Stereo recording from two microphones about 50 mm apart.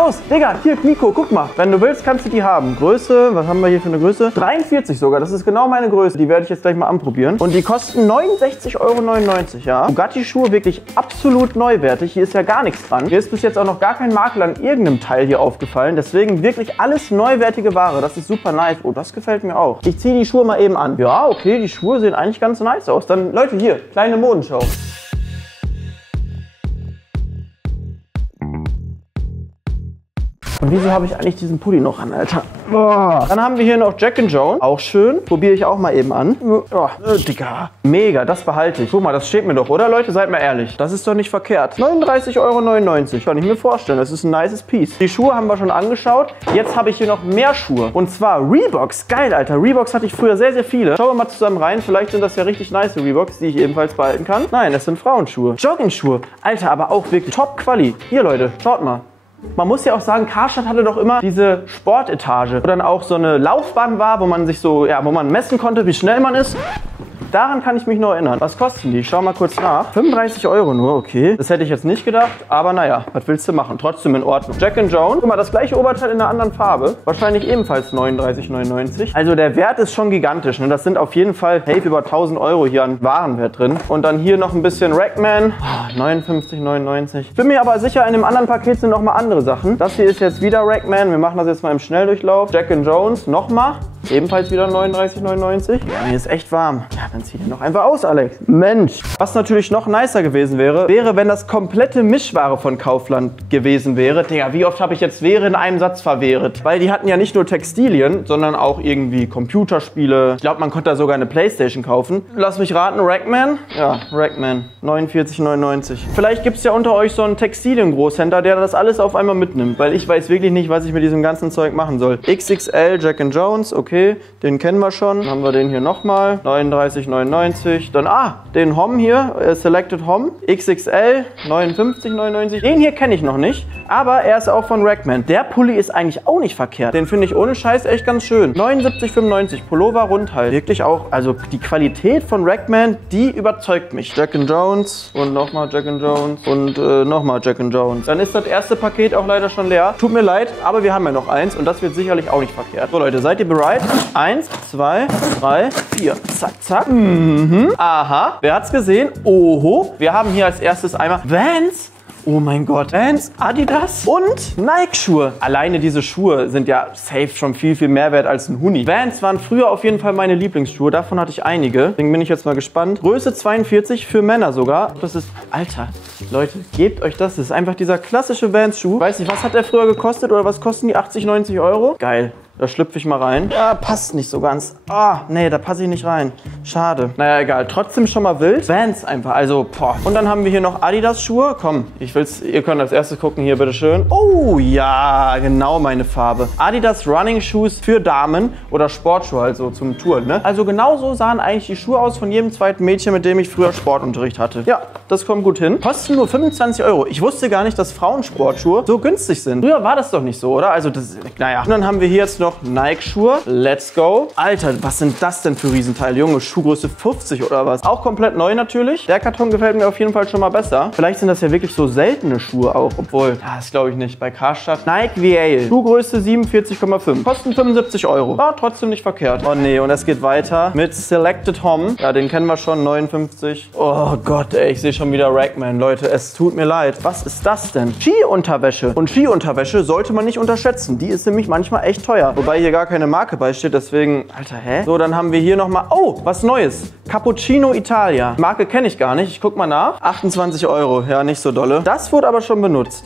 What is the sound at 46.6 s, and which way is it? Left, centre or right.
Speech, left.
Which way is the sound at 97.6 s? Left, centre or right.
Left.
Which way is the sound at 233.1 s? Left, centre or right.
Left.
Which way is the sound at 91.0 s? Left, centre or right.
Left.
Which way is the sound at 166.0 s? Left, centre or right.
Left.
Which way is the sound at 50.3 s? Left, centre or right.
Left.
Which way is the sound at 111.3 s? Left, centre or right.
Left.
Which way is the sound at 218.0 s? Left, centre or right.
Centre.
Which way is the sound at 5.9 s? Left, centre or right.
Left.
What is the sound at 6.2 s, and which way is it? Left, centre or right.
Speech, left.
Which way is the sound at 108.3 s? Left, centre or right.
Left.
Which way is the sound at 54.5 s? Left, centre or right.
Centre.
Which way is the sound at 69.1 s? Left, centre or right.
Left.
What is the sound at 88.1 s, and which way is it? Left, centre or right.
A man's voice, left.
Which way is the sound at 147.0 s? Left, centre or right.
Left.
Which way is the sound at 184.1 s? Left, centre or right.
Centre.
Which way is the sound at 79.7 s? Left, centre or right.
Centre.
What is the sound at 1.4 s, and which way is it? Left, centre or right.
Speech, left.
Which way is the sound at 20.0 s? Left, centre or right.
Left.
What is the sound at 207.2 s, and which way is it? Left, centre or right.
Speech, centre.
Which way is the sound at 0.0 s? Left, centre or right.
Left.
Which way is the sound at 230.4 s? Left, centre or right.
Left.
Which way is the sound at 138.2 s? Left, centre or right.
Left.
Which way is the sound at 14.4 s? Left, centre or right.
Left.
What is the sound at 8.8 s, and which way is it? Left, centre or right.
Speech, centre.